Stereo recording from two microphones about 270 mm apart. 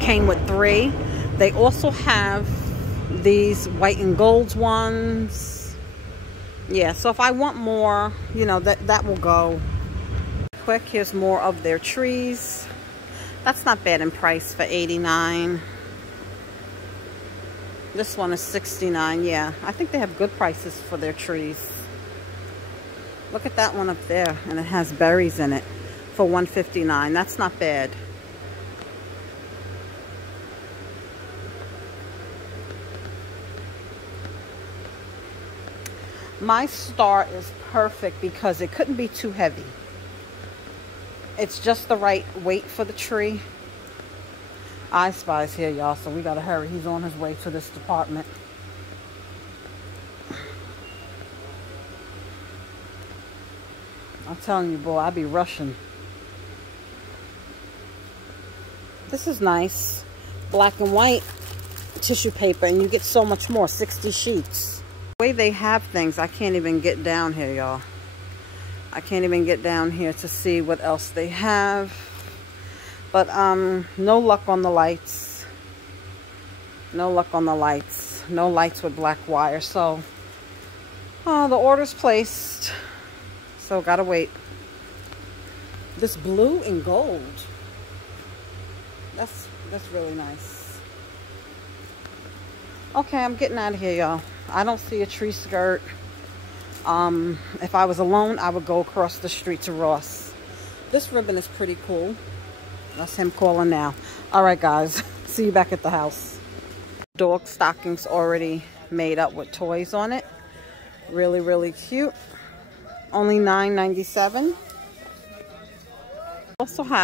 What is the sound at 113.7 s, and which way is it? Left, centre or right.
Speech, centre.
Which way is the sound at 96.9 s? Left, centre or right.
Centre.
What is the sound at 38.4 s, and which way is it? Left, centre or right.
A woman's voice, centre.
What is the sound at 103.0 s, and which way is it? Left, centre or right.
Speech, centre.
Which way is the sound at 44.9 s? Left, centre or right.
Centre.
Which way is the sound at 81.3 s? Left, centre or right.
Centre.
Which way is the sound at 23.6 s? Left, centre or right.
Centre.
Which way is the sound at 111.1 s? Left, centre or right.
Centre.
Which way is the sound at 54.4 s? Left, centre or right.
Centre.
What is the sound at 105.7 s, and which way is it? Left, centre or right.
A woman's voice, right.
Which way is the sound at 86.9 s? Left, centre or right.
Left.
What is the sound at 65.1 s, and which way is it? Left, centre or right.
Speech, centre.